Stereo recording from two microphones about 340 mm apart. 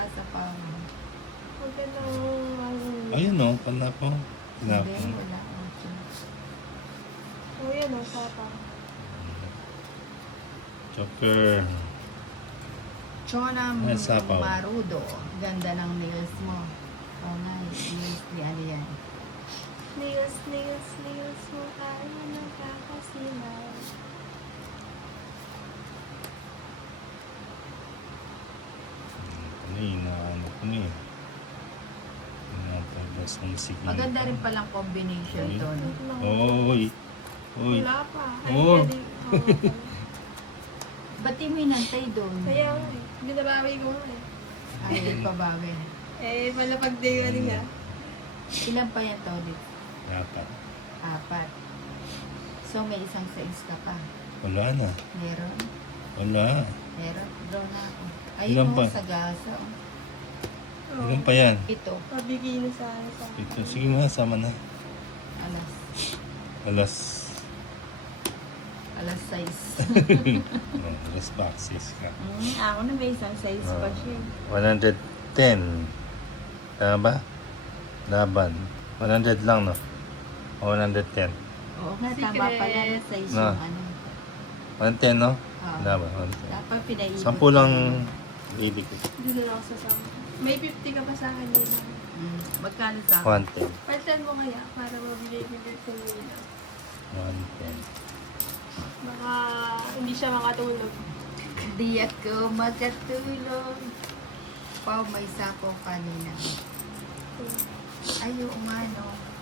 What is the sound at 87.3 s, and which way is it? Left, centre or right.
Speech, centre.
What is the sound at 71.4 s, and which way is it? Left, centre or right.
A woman's voice, centre.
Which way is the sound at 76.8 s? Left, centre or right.
Centre.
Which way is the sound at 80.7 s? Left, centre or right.
Centre.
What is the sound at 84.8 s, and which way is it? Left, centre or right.
Speech, centre.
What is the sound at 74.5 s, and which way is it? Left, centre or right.
Speech, centre.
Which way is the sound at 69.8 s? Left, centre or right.
Left.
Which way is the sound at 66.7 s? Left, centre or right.
Left.